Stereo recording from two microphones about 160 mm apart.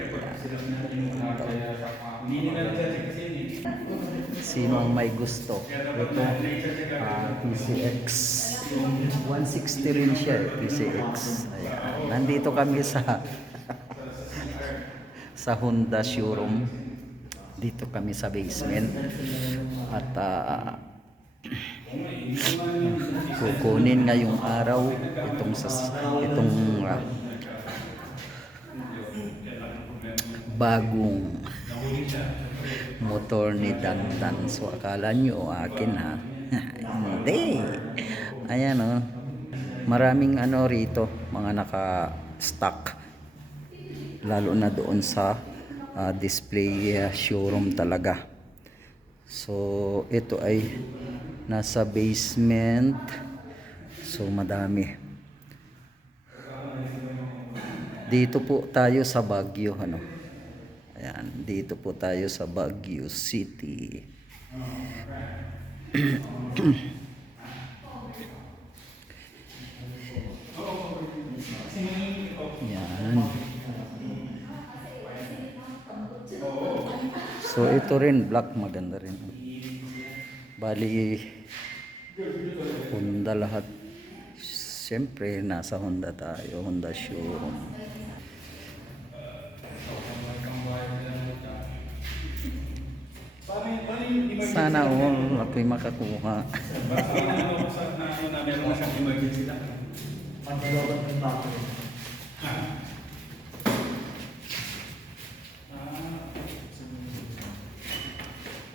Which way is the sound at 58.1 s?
Centre (ahead or behind).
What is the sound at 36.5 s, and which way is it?
A man's voice, centre (ahead or behind).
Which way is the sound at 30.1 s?
Centre (ahead or behind).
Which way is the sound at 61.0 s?
Centre (ahead or behind).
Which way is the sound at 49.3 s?
Centre (ahead or behind).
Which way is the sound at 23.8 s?
5° right (ahead or behind).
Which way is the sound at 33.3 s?
5° left (ahead or behind).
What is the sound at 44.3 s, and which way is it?
Speech, 15° left (ahead or behind).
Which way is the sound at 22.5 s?
Centre (ahead or behind).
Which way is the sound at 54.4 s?
10° left (ahead or behind).